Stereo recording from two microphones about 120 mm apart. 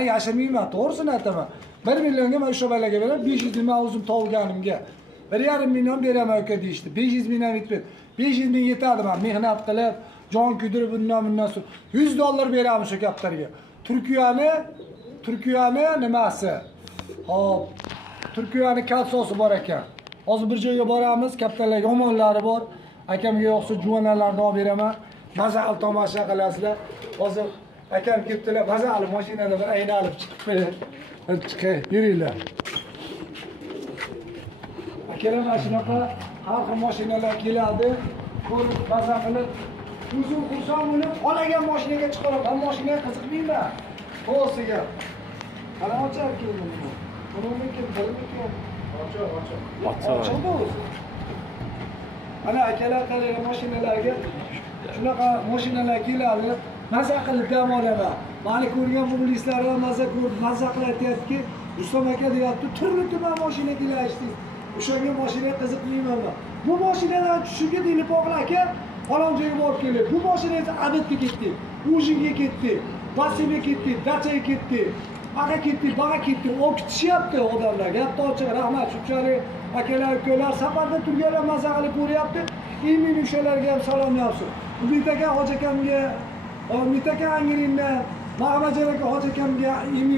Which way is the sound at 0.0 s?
30° right (ahead or behind).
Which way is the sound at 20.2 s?
55° right (ahead or behind).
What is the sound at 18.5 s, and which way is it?
A man's voice, 30° right (ahead or behind).